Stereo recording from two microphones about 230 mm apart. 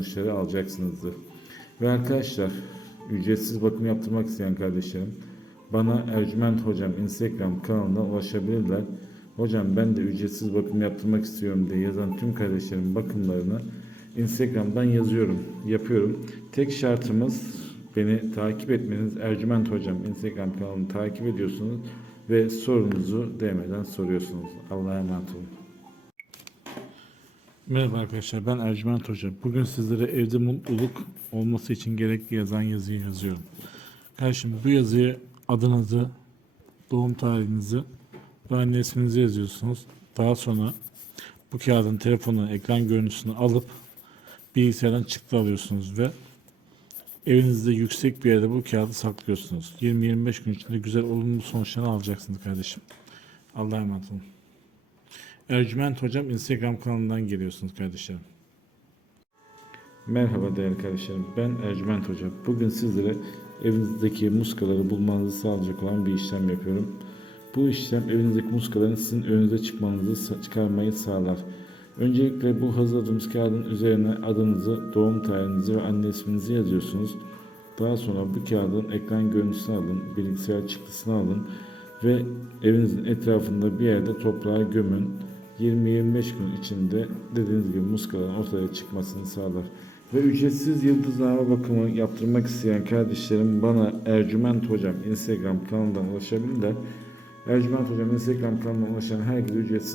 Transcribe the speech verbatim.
sonuçları alacaksınızdır. Ve arkadaşlar, ücretsiz bakım yaptırmak isteyen kardeşlerim bana Ercüment Hocam Instagram kanalına ulaşabilirler. Hocam ben de ücretsiz bakım yaptırmak istiyorum diye yazan tüm kardeşlerim bakımlarını Instagram'dan yazıyorum, yapıyorum. Tek şartımız beni takip etmeniz. Ercüment Hocam Instagram kanalını takip ediyorsunuz ve sorunuzu D M'den soruyorsunuz. Allah'a emanet olun. Merhaba arkadaşlar, ben Ercüment Hoca. Bugün sizlere evde mutluluk olması için gerekli yazan yazıyı yazıyorum. Kardeşim, bu yazıya adınızı, doğum tarihinizi ve anne isminizi yazıyorsunuz. Daha sonra bu kağıdın telefonu, ekran görüntüsünü alıp bilgisayardan çıktı alıyorsunuz ve evinizde yüksek bir yerde bu kağıdı saklıyorsunuz. yirmi yirmi beş gün içinde güzel olumlu sonuçlarını alacaksınız kardeşim. Allah'a emanet olun. Ercüment Hocam Instagram kanalından geliyorsunuz kardeşlerim. Merhaba değerli kardeşlerim. Ben Ercüment Hocam. Bugün sizlere evinizdeki muskaları bulmanızı sağlayacak olan bir işlem yapıyorum. Bu işlem evinizdeki muskaların sizin önünüze çıkmanızı çıkarmayı sağlar. Öncelikle bu hazırladığımız kağıdın üzerine adınızı, doğum tarihinizi ve anne isminizi yazıyorsunuz. Daha sonra bu kağıdın ekran görüntüsünü alın, bilgisayar çıktısını alın ve evinizin etrafında bir yerde toprağa gömün. yirmi yirmi beş gün içinde dediğiniz gibi muskaların ortaya çıkmasını sağlar. Ve ücretsiz yıldızname bakımı yaptırmak isteyen kardeşlerim bana Ercüment Hocam Instagram kanalından ulaşabilirler. Ercüment Hocam Instagram kanalına ulaşan herkese ücretsiz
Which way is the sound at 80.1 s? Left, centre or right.
Centre.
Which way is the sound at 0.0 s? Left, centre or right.
Centre.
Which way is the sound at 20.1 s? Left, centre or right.
Centre.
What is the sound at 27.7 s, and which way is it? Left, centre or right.
A man's voice, right.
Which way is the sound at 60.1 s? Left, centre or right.
Centre.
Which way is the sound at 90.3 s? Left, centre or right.
Centre.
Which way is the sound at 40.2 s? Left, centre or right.
Right.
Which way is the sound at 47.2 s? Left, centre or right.
Right.